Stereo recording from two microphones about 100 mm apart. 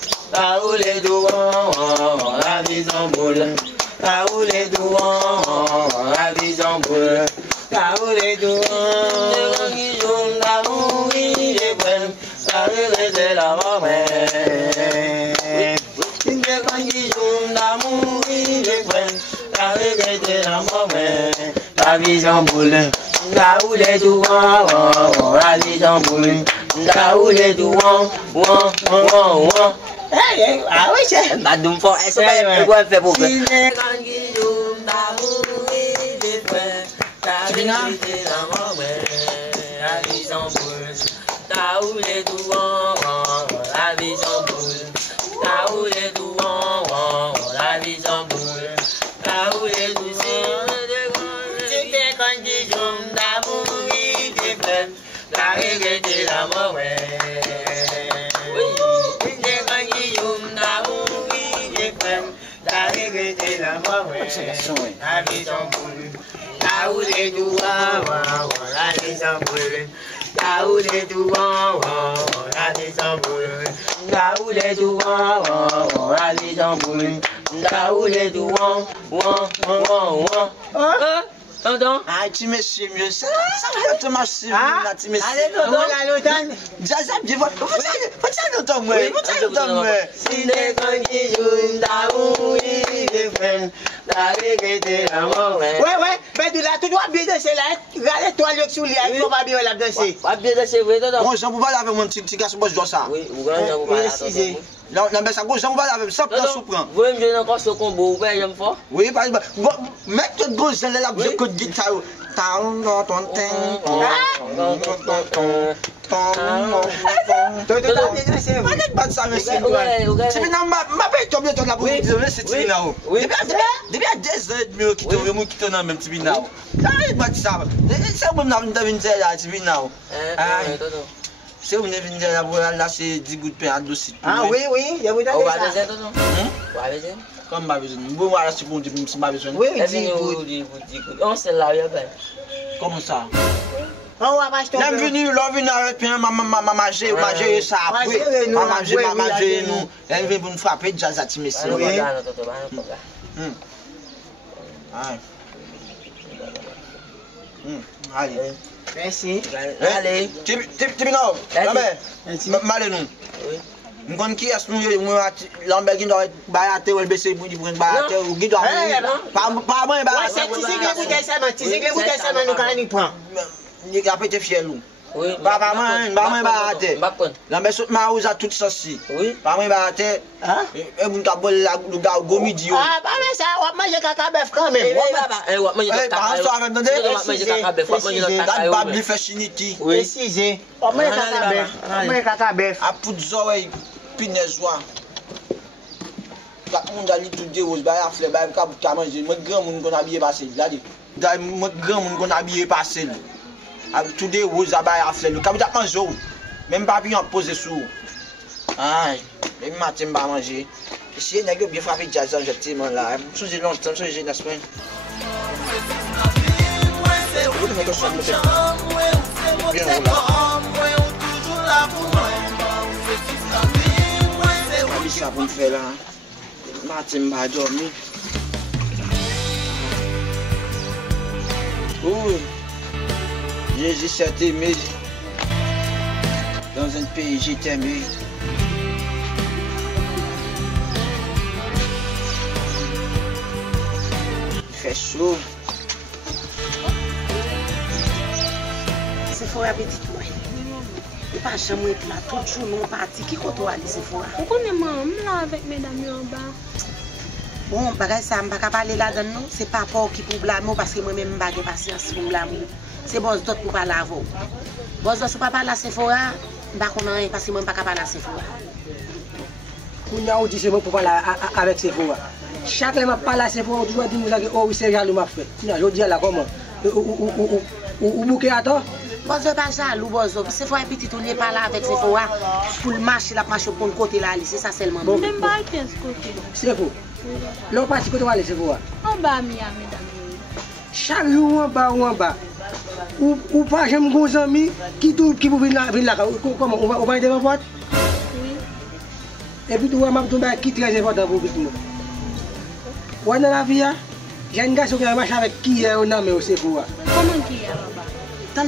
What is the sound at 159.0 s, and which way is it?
A man's voice, 5° right (ahead or behind).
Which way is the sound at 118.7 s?
10° right (ahead or behind).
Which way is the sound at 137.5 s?
5° right (ahead or behind).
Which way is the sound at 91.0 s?
5° left (ahead or behind).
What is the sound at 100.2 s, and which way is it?
A man's voice, 10° right (ahead or behind).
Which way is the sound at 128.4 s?
10° right (ahead or behind).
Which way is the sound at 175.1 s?
5° right (ahead or behind).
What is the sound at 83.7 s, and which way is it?
Speech, 20° right (ahead or behind).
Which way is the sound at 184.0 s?
15° right (ahead or behind).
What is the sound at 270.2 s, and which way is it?
Speech, 10° left (ahead or behind).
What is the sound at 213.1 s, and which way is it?
Speech, 5° left (ahead or behind).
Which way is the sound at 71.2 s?
5° left (ahead or behind).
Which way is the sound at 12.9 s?
5° left (ahead or behind).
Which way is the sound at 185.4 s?
Centre (ahead or behind).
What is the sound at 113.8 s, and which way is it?
A man's voice, 5° left (ahead or behind).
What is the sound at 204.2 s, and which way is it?
Speech, centre (ahead or behind).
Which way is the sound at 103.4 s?
5° left (ahead or behind).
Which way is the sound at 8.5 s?
5° left (ahead or behind).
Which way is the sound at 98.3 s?
25° right (ahead or behind).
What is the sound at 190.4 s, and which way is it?
A man's voice, 10° right (ahead or behind).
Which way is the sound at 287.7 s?
10° left (ahead or behind).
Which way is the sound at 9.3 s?
Centre (ahead or behind).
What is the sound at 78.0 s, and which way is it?
Speech, 15° right (ahead or behind).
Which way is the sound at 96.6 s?
10° left (ahead or behind).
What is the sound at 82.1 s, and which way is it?
Speech, 20° right (ahead or behind).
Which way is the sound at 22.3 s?
5° left (ahead or behind).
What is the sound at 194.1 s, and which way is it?
A man's voice, 75° right (ahead or behind).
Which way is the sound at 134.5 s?
15° right (ahead or behind).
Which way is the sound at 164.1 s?
5° right (ahead or behind).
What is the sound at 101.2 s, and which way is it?
Speech, 20° right (ahead or behind).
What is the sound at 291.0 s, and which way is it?
Speech, 10° left (ahead or behind).